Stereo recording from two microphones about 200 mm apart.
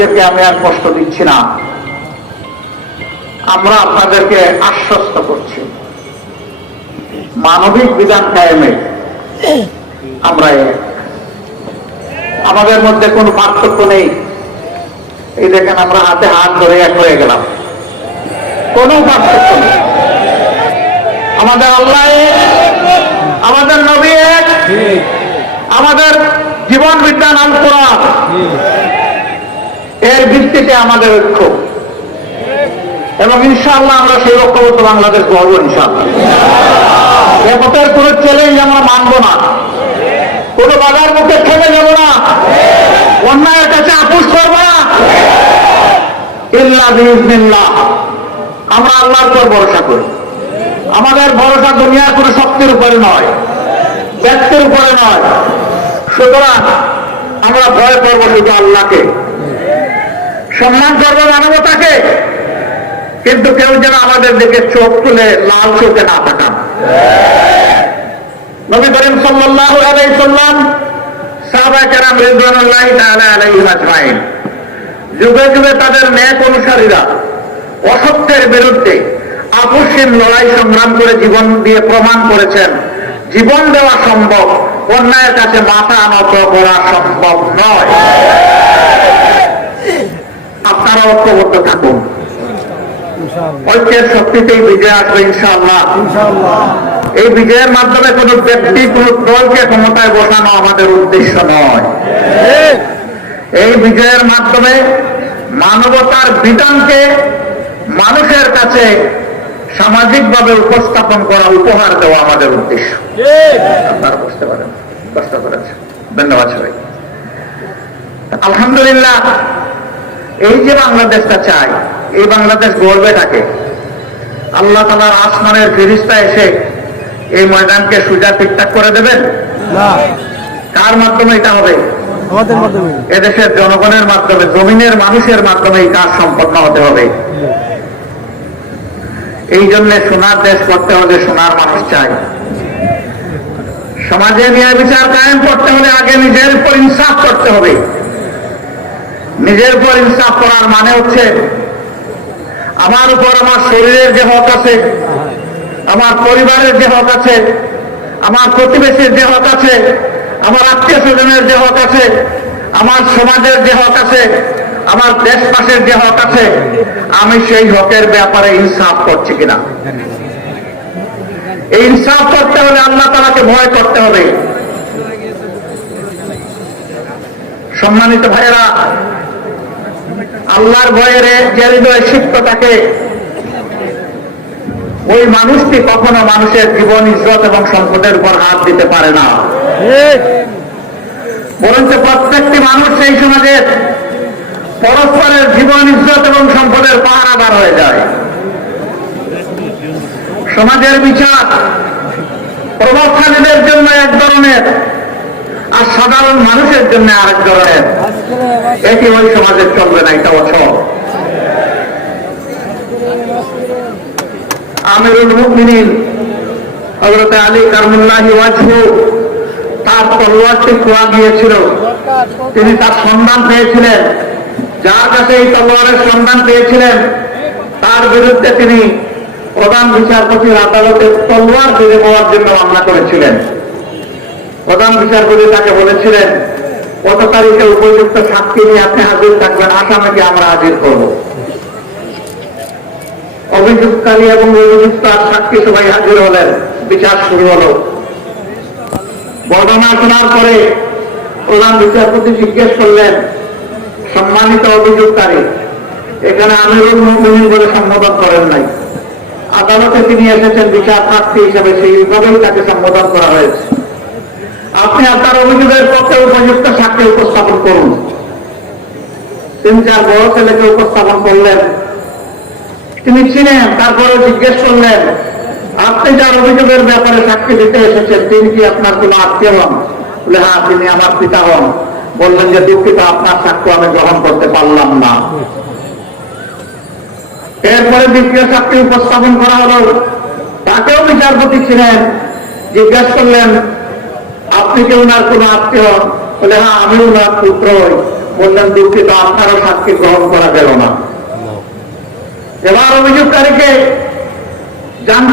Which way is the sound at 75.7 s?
50° right (ahead or behind).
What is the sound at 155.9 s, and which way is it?
A man's voice, 50° right (ahead or behind).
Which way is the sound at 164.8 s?
55° right (ahead or behind).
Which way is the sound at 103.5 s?
50° right (ahead or behind).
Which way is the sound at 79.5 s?
50° right (ahead or behind).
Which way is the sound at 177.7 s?
45° right (ahead or behind).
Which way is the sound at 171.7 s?
50° right (ahead or behind).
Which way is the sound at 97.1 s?
50° right (ahead or behind).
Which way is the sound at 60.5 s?
50° right (ahead or behind).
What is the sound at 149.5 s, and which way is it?
A man's voice, 50° right (ahead or behind).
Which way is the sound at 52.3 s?
35° right (ahead or behind).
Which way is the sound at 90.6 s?
55° right (ahead or behind).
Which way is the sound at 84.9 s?
55° right (ahead or behind).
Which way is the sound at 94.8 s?
50° right (ahead or behind).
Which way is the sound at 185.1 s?
50° right (ahead or behind).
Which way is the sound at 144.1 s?
55° right (ahead or behind).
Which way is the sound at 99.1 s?
50° right (ahead or behind).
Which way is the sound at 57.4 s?
45° right (ahead or behind).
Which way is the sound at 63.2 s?
50° right (ahead or behind).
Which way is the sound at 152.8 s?
50° right (ahead or behind).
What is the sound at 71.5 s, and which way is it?
A man's voice, 50° right (ahead or behind).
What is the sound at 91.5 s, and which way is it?
A man's voice, 50° right (ahead or behind).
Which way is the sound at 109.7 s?
50° right (ahead or behind).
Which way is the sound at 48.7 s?
35° right (ahead or behind).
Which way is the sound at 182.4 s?
50° right (ahead or behind).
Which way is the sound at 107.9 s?
50° right (ahead or behind).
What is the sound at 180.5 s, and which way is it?
A man's voice, 50° right (ahead or behind).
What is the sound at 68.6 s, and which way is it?
A man's voice, 35° right (ahead or behind).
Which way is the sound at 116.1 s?
50° right (ahead or behind).